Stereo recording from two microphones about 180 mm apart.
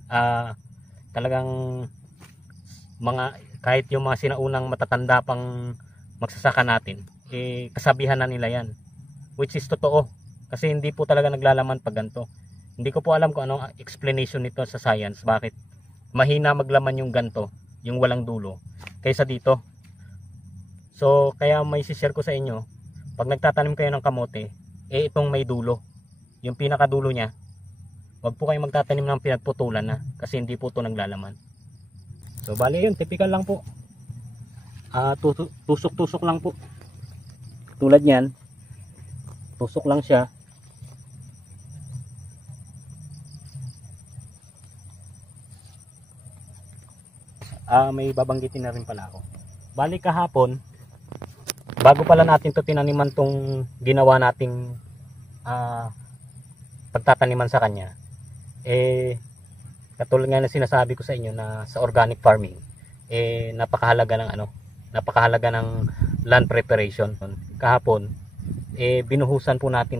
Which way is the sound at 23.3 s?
10° left (ahead or behind).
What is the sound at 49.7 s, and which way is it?
A man's voice, centre (ahead or behind).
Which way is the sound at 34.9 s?
20° right (ahead or behind).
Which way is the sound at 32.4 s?
20° right (ahead or behind).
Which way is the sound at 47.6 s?
15° right (ahead or behind).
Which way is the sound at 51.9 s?
10° right (ahead or behind).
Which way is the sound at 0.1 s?
5° left (ahead or behind).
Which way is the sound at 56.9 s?
5° right (ahead or behind).